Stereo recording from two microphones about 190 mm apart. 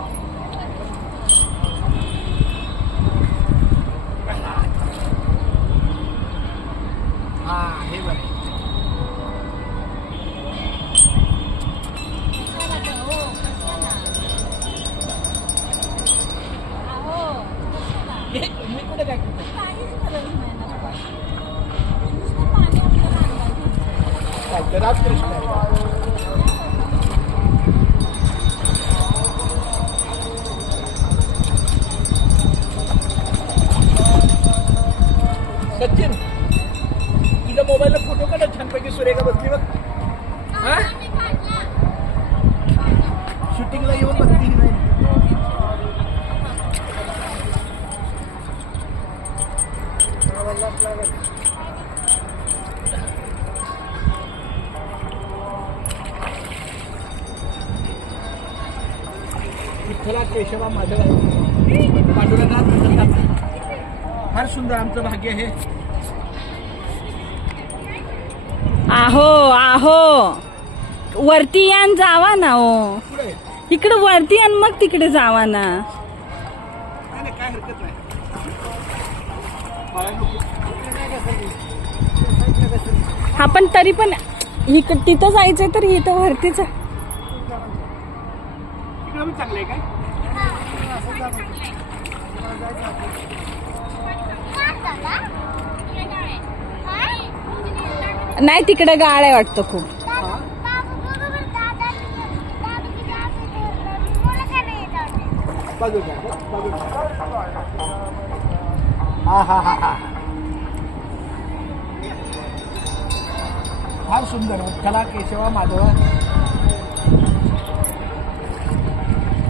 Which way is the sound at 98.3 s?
10° right (ahead or behind).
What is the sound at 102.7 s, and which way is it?
Vehicle, 15° right (ahead or behind).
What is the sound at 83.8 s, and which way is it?
Speech, 5° right (ahead or behind).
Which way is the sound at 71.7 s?
25° left (ahead or behind).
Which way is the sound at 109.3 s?
15° left (ahead or behind).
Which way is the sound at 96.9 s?
10° right (ahead or behind).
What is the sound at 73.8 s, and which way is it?
A woman's voice, 30° left (ahead or behind).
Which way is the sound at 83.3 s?
10° left (ahead or behind).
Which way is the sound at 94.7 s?
10° right (ahead or behind).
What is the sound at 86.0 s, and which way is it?
Speech, 10° right (ahead or behind).